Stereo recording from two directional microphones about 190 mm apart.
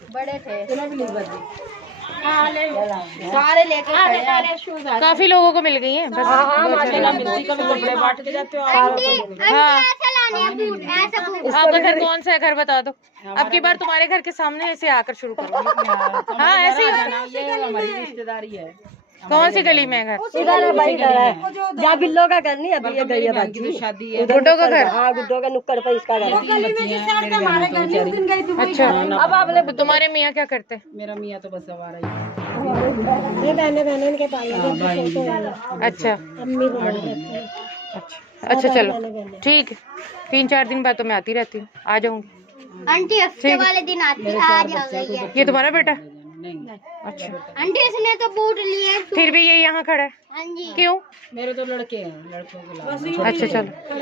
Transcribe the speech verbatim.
बड़े थे सारे लेके काफी लोगों को मिल गई हैं। बस हाँ माशाल्लाह मिलती, कभी कपड़े बांट के जाते हो। हाँ आपका घर कौन सा है, घर बता दो। अब की बार तुम्हारे घर के सामने ऐसे आकर शुरू करो। हाँ ऐसे ये हमारी रिश्तेदारी है। कौन सी गली में है घर? इधर है भाई, इधर है जहाँ बिल्लो का घर नहीं, अभी ये गई है बाजी शादी है। गुड्डो का घर? हाँ गुड्डो का नुक्कड़ पे इसका घर। अच्छा अब आपने तुम्हारे मियाँ क्या करते हैं? मेरा मियाँ तो बस सवार है, ये बहने बहने के पास। अच्छा अच्छा अच्छा चलो ठीक है, तीन चार दिन बाद तो मैं आती रहती हूँ, आ जाऊंगी आंटी। हफ्ते वाले दिन आती आ जाओगी। ये तुम्हारा बेटा? नहीं। अच्छा आंटी इसने तो बूट लिए, फिर भी ये यहाँ खड़ा है। हाँ जी क्यों? मेरे तो लड़के हैं, लड़कों को। अच्छा चलो।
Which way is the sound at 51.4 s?
25° left (ahead or behind).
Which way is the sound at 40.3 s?
70° left (ahead or behind).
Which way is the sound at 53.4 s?
50° left (ahead or behind).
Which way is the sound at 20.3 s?
20° left (ahead or behind).